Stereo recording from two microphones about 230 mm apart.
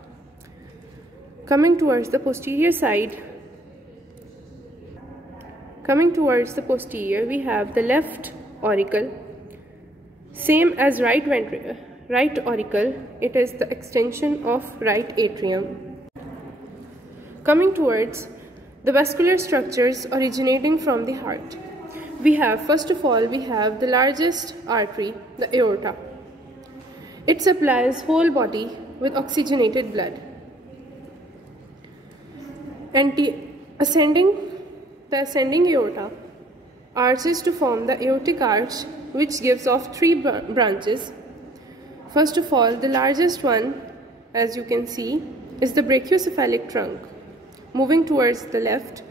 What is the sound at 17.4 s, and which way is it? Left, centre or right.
A woman's voice, centre.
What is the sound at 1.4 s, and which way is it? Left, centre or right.
A woman's voice, centre.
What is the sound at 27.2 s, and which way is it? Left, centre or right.
A woman's voice, centre.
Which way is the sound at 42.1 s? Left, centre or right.
Centre.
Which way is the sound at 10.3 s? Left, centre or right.
Centre.